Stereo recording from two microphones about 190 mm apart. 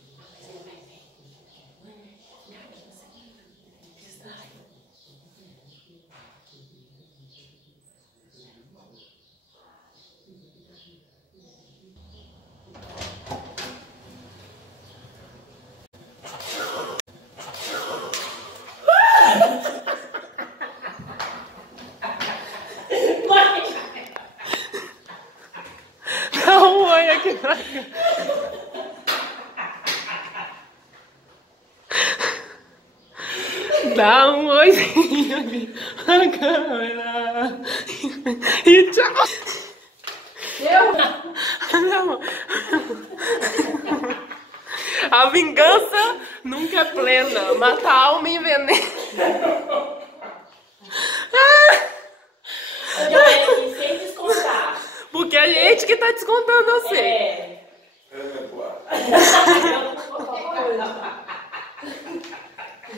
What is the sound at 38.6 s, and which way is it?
Speech, 10° left (ahead or behind).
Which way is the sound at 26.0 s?
10° right (ahead or behind).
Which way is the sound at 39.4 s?
15° right (ahead or behind).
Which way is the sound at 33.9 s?
5° right (ahead or behind).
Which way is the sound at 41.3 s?
20° right (ahead or behind).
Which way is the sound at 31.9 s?
5° right (ahead or behind).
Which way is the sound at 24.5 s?
30° right (ahead or behind).